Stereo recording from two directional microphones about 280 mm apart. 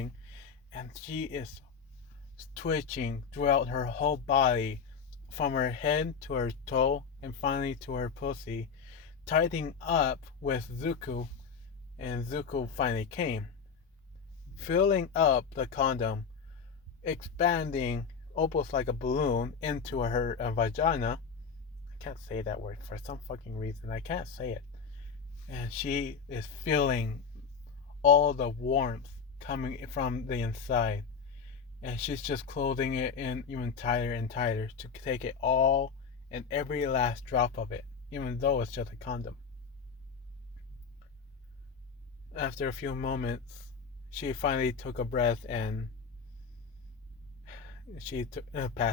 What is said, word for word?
and she is twitching throughout her whole body, from her head to her toe and finally to her pussy, tidying up with Zuko, and Zuko finally came, filling up the condom, expanding almost like a balloon into her uh, vagina. I can't say that word for some fucking reason. I can't say it. And she is feeling all the warmth coming from the inside. And she's just clothing it in even tighter and tighter to take it all and every last drop of it, even though it's just a condom. After a few moments, she finally took a breath and she t- uh, passed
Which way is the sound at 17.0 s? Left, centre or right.
Left.